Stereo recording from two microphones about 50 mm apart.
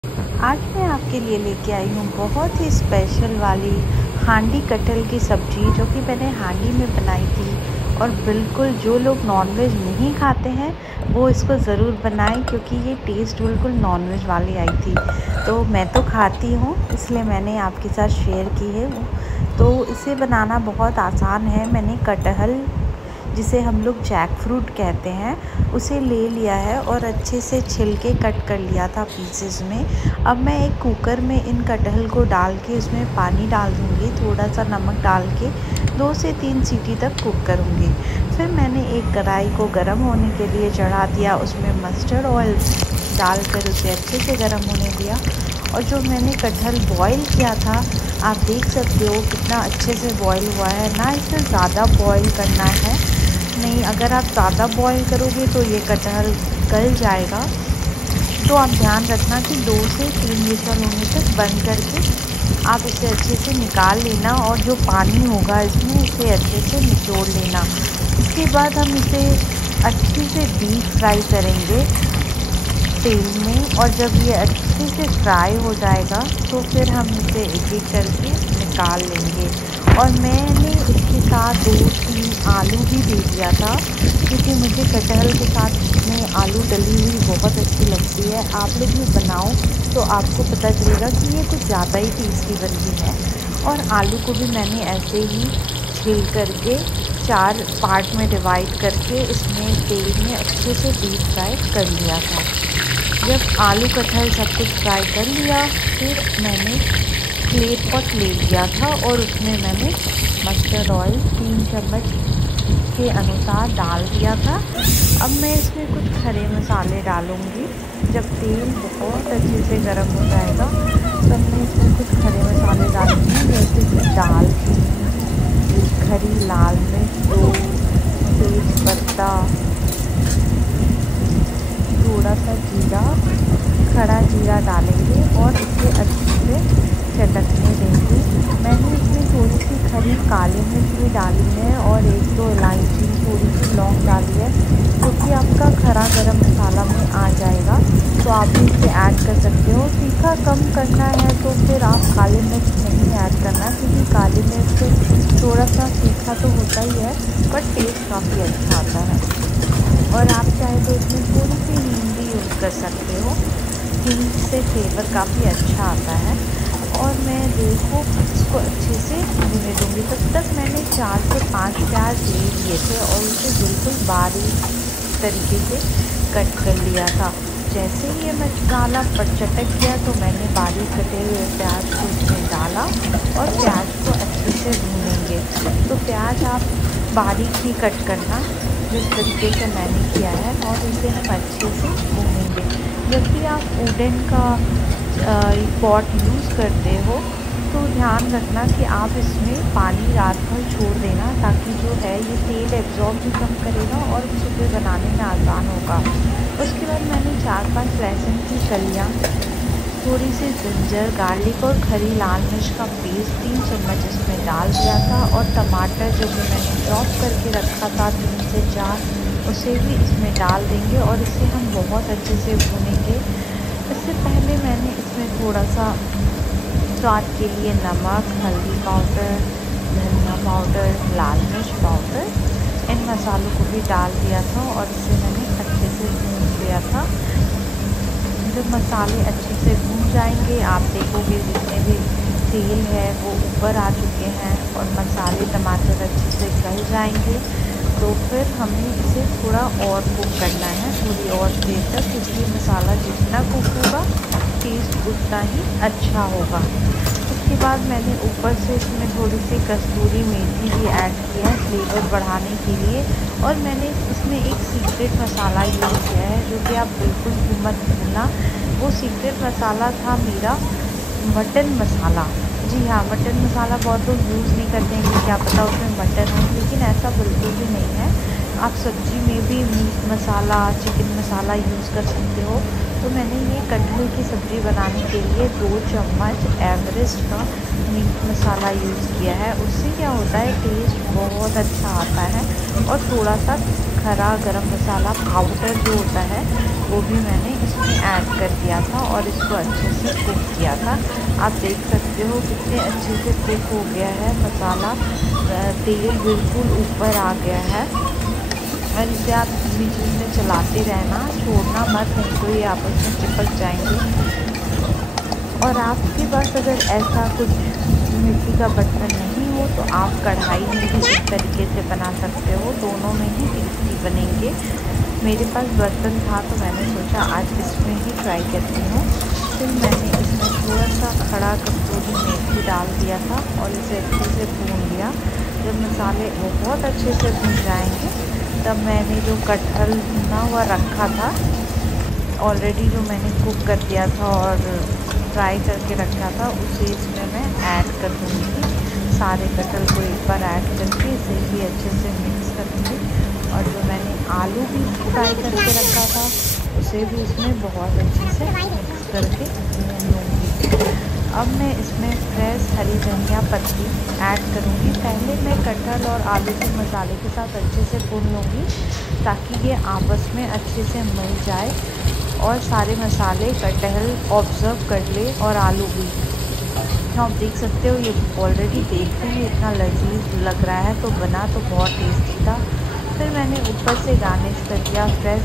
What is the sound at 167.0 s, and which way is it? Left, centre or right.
Speech, centre.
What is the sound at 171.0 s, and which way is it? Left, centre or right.
Speech, centre.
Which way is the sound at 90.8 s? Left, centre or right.
Centre.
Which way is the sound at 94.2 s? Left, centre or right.
Right.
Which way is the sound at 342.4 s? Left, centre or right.
Centre.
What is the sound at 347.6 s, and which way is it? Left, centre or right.
Speech, centre.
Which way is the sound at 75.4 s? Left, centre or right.
Centre.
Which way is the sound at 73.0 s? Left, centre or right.
Centre.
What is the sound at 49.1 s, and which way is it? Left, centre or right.
Speech, centre.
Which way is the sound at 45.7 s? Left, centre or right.
Centre.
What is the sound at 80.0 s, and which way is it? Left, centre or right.
Speech, centre.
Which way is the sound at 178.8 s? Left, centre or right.
Centre.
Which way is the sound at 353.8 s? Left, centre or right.
Centre.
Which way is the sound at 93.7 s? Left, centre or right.
Centre.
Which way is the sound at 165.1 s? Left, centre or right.
Centre.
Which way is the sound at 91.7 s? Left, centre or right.
Centre.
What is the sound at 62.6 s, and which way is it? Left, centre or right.
Speech, centre.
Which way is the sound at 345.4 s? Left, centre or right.
Centre.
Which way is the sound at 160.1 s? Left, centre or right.
Centre.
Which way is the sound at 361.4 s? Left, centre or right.
Centre.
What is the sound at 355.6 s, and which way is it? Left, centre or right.
Speech, centre.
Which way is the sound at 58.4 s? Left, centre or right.
Centre.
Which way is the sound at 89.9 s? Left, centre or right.
Centre.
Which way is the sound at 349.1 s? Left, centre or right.
Centre.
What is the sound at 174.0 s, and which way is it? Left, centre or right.
Speech, centre.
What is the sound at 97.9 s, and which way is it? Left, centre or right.
Speech, centre.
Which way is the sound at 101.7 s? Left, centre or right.
Right.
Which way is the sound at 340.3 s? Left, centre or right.
Centre.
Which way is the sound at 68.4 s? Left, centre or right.
Centre.